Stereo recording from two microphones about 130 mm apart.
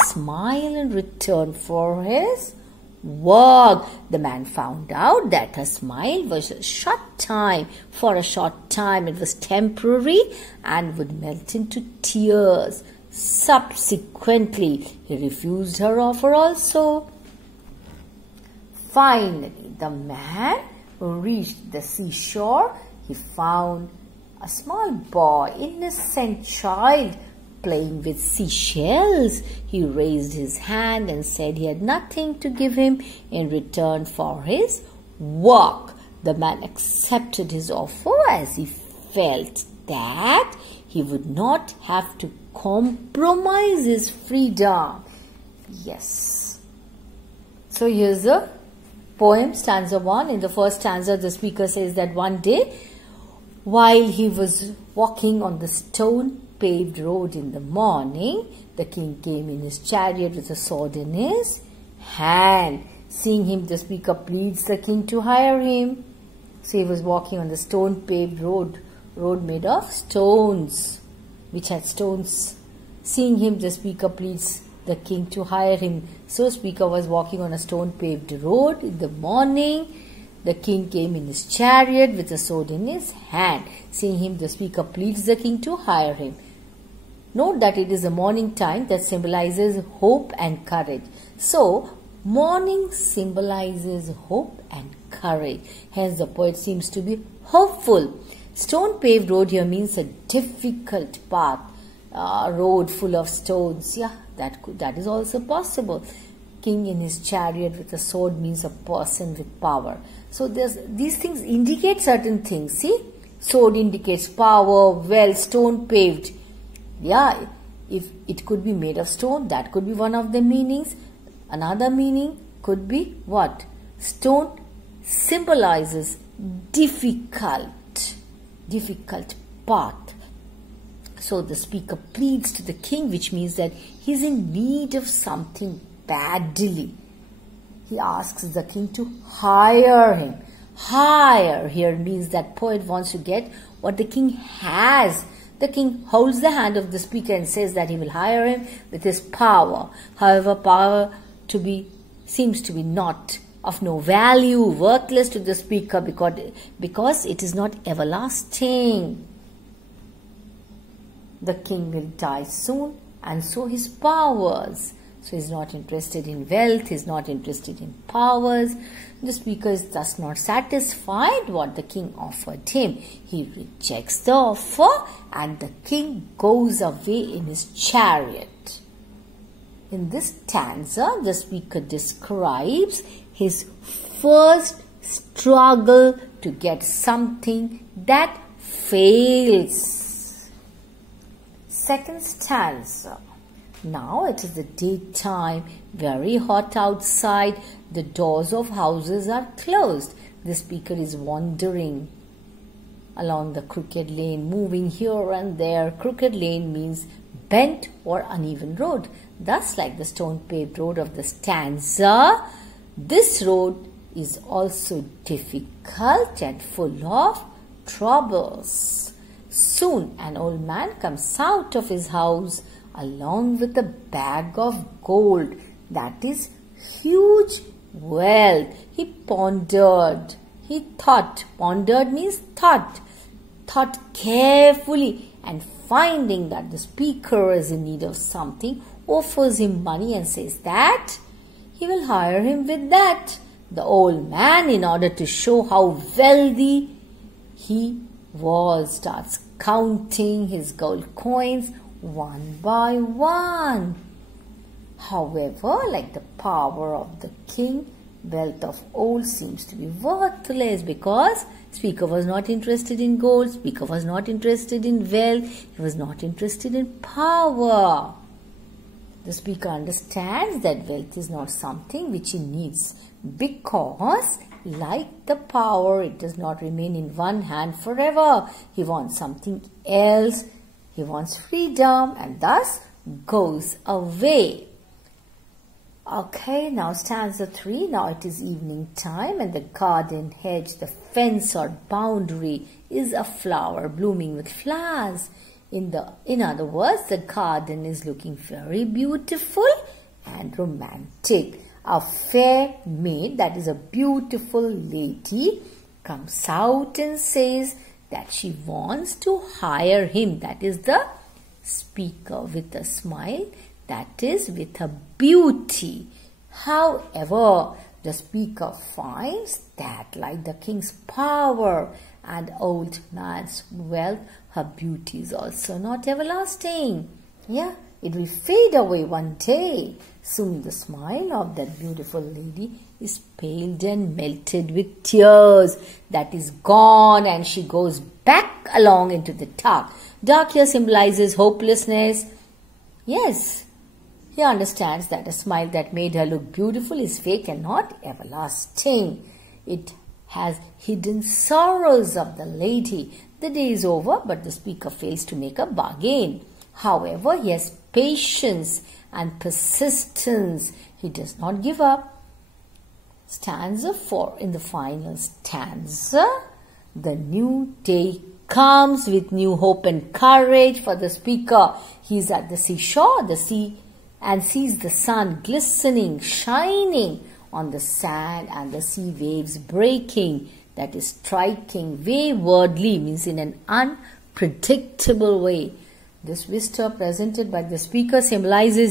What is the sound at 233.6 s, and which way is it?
A woman's voice, 40° right (ahead or behind).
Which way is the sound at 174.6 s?
Centre (ahead or behind).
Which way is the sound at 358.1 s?
45° left (ahead or behind).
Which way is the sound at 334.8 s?
20° right (ahead or behind).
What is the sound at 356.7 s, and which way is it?
A woman's voice, 25° right (ahead or behind).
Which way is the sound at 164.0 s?
35° right (ahead or behind).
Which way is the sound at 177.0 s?
45° right (ahead or behind).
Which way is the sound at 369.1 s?
50° right (ahead or behind).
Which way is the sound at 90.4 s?
35° right (ahead or behind).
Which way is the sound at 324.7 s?
25° right (ahead or behind).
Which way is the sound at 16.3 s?
40° right (ahead or behind).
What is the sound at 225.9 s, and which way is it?
A woman's voice, 25° right (ahead or behind).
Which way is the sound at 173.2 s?
35° right (ahead or behind).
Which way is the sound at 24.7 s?
20° right (ahead or behind).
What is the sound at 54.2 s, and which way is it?
A woman's voice, 40° right (ahead or behind).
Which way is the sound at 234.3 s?
25° right (ahead or behind).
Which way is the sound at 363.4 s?
40° right (ahead or behind).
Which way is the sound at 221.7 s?
45° right (ahead or behind).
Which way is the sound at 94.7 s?
50° right (ahead or behind).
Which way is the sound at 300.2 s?
25° right (ahead or behind).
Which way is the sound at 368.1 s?
50° right (ahead or behind).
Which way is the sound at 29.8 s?
45° right (ahead or behind).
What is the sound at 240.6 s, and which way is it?
A woman's voice, 25° right (ahead or behind).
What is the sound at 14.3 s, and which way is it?
A woman's voice, 55° right (ahead or behind).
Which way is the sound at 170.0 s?
10° right (ahead or behind).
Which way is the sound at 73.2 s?
40° right (ahead or behind).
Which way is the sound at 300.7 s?
25° right (ahead or behind).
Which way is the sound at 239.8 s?
40° right (ahead or behind).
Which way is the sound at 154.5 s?
Centre (ahead or behind).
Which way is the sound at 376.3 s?
15° right (ahead or behind).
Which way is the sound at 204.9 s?
30° right (ahead or behind).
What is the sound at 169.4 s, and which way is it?
A woman's voice, 40° right (ahead or behind).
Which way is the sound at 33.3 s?
50° right (ahead or behind).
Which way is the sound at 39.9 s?
45° right (ahead or behind).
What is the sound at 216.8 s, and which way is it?
A woman's voice, 10° left (ahead or behind).